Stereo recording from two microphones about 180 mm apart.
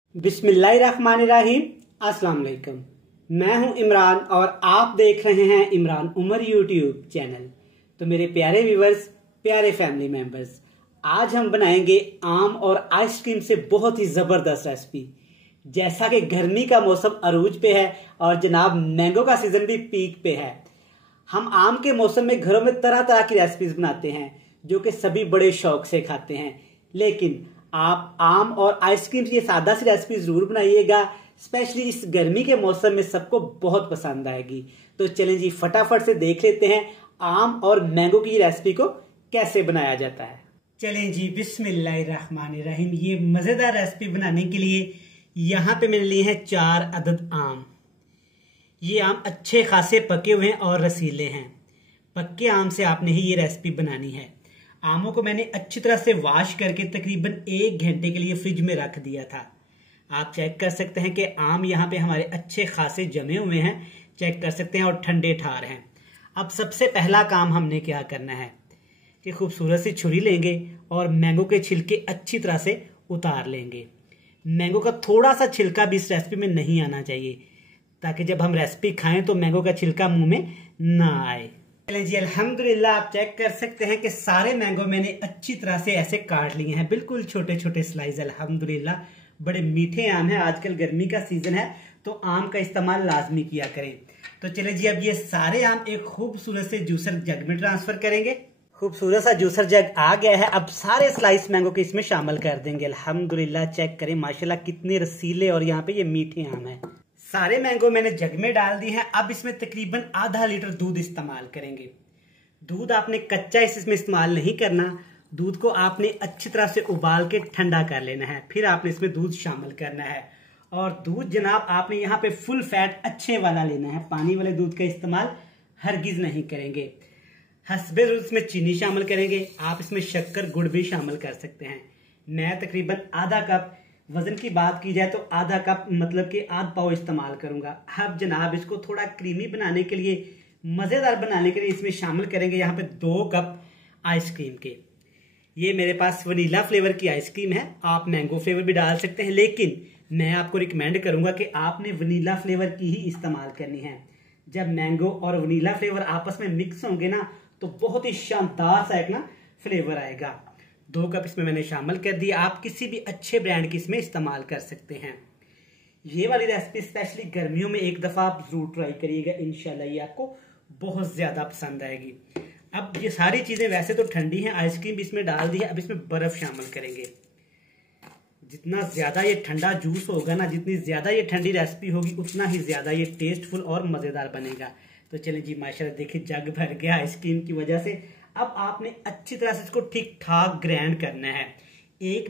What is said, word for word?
बिस्मिल्लाहिर्रहमानिर्रहीम। अस्सलाम वालेकुम। मैं हूं इमरान और आप देख रहे हैं इमरान उमर यूट्यूब चैनल। तो मेरे प्यारे व्यूवर्स, प्यारे फैमिली मेंबर्स, आज हम बनाएंगे आम और आइसक्रीम से बहुत ही जबरदस्त रेसिपी। जैसा कि गर्मी का मौसम अरूज पे है और जनाब मैंगो का सीजन भी पीक पे है, हम आम के मौसम में घरों में तरह तरह की रेसिपीज बनाते हैं जो कि सभी बड़े शौक से खाते हैं। लेकिन आप आम और आइसक्रीम की सादा सी रेसिपी जरूर बनाइएगा, स्पेशली इस गर्मी के मौसम में सबको बहुत पसंद आएगी। तो चलें जी, फटाफट से देख लेते हैं आम और मैंगो की रेसिपी को कैसे बनाया जाता है। चलें जी, बिस्मिल्लाहिर्रहमानिर्रहीम। ये मजेदार रेसिपी बनाने के लिए यहाँ पे मैंने लिए हैं चार अदद आम। ये आम अच्छे खासे पके हुए हैं और रसीले हैं। पक्के आम से आपने ही ये रेसिपी बनानी है। आमों को मैंने अच्छी तरह से वॉश करके तकरीबन एक घंटे के लिए फ्रिज में रख दिया था। आप चेक कर सकते हैं कि आम यहाँ पे हमारे अच्छे खासे जमे हुए हैं, चेक कर सकते हैं, और ठंडे ठार हैं। अब सबसे पहला काम हमने क्या करना है कि खूबसूरत सी छुरी लेंगे और मैंगो के छिलके अच्छी तरह से उतार लेंगे। मैंगो का थोड़ा सा छिलका भी इस रेसिपी में नहीं आना चाहिए, ताकि जब हम रेसिपी खाएं तो मैंगो का छिलका मुंह में ना आए। चलें जी, अल्हम्दुलिल्लाह आप चेक कर सकते हैं कि सारे मैंगो मैंने अच्छी तरह से ऐसे काट लिए हैं, बिल्कुल छोटे छोटे स्लाइस। अल्हम्दुलिल्लाह बड़े मीठे आम हैं। आजकल गर्मी का सीजन है तो आम का इस्तेमाल लाजमी किया करें। तो चलें जी, अब ये सारे आम एक खूबसूरत से जूसर जग में ट्रांसफर करेंगे। खूबसूरत सा जूसर जग आ गया है। अब सारे स्लाइस मैंगो के इसमें शामिल कर देंगे। अल्हम्दुलिल्लाह चेक करें, माशाल्लाह कितने रसीले और यहाँ पे ये मीठे आम है। सारे मैंगो मैंने जग में डाल दिए हैं। अब इसमें तकरीबन आधा लीटर दूध इस्तेमाल करेंगे। दूध आपने कच्चा इसमें इस्तेमाल नहीं करना। दूध को आपने अच्छी तरह से उबाल के ठंडा कर लेना है, फिर आपने इसमें दूध शामिल करना है। और दूध जनाब आपने यहाँ पे फुल फैट अच्छे वाला लेना है। पानी वाले दूध का इस्तेमाल हरगिज नहीं करेंगे। हस्बे ज़रूरत इसमें चीनी शामिल करेंगे। आप इसमें शक्कर गुड़ भी शामिल कर सकते हैं। मैं तकरीबन आधा कप, वजन की बात की जाए तो आधा कप मतलब कि आध पाव इस्तेमाल करूंगा। अब जनाब इसको थोड़ा क्रीमी बनाने के लिए, मज़ेदार बनाने के लिए इसमें शामिल करेंगे यहाँ पे दो कप आइसक्रीम के। ये मेरे पास वनीला फ्लेवर की आइसक्रीम है। आप मैंगो फ्लेवर भी डाल सकते हैं, लेकिन मैं आपको रिकमेंड करूंगा कि आपने वनीला फ्लेवर की ही इस्तेमाल करनी है। जब मैंगो और वनीला फ्लेवर आपस में मिक्स होंगे ना तो बहुत ही शानदार सा एक ना फ्लेवर आएगा। दो कप इसमें मैंने शामिल कर दिया। आप किसी भी अच्छे ब्रांड की इसमें इस्तेमाल कर सकते हैं। ये वाली रेसिपी स्पेशली गर्मियों में एक दफ़ा आप जरूर ट्राई करिएगा, इंशाल्लाह ये आपको बहुत ज़्यादा पसंद आएगी। अब ये सारी चीज़ें वैसे तो ठंडी हैं, आइसक्रीम भी इसमें डाल दी है। अब इसमें बर्फ़ शामिल करेंगे। जितना ज़्यादा ये ठंडा जूस होगा ना, जितनी ज़्यादा ये ठंडी रेसिपी होगी, उतना ही ज़्यादा ये टेस्टफुल और मज़ेदार बनेगा। तो चलें जी, माशाल्लाह देखिए जग भर गया आइसक्रीम की वजह से। अब आपने अच्छी तरह से इसको ठीक ठाक ग्राइंड करना है। एक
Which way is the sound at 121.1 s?
55° left (ahead or behind).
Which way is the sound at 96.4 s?
45° left (ahead or behind).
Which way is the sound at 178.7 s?
55° left (ahead or behind).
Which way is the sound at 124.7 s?
75° left (ahead or behind).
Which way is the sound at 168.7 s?
65° left (ahead or behind).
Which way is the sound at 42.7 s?
45° left (ahead or behind).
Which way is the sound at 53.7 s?
40° left (ahead or behind).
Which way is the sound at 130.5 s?
55° left (ahead or behind).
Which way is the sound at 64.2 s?
40° left (ahead or behind).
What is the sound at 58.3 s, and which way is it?
Speech, 40° left (ahead or behind).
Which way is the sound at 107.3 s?
55° left (ahead or behind).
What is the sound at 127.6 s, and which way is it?
Speech, 50° left (ahead or behind).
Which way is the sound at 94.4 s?
50° left (ahead or behind).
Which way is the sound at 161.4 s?
55° left (ahead or behind).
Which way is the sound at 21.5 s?
35° left (ahead or behind).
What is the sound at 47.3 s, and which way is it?
Speech, 40° left (ahead or behind).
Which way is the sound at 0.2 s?
30° left (ahead or behind).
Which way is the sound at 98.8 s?
20° left (ahead or behind).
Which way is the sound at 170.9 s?
50° left (ahead or behind).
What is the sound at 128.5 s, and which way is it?
Speech, 45° left (ahead or behind).